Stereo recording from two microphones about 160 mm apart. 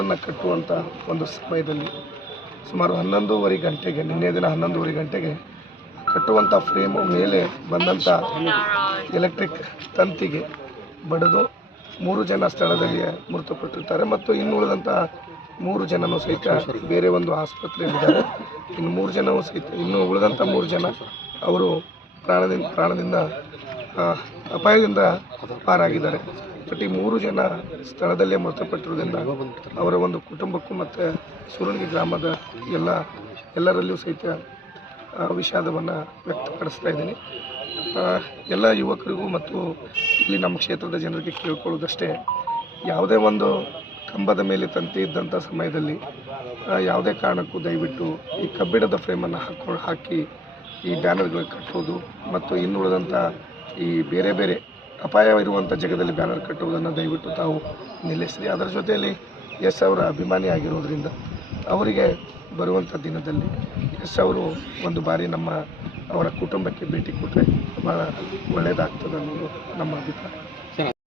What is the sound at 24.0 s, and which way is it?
Speech, 15° left (ahead or behind).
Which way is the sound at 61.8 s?
15° left (ahead or behind).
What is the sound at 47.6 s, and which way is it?
Speech, 20° left (ahead or behind).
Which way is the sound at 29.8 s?
20° left (ahead or behind).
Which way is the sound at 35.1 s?
20° left (ahead or behind).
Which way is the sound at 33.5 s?
15° left (ahead or behind).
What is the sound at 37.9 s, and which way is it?
Speech, 15° left (ahead or behind).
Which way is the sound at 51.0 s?
5° left (ahead or behind).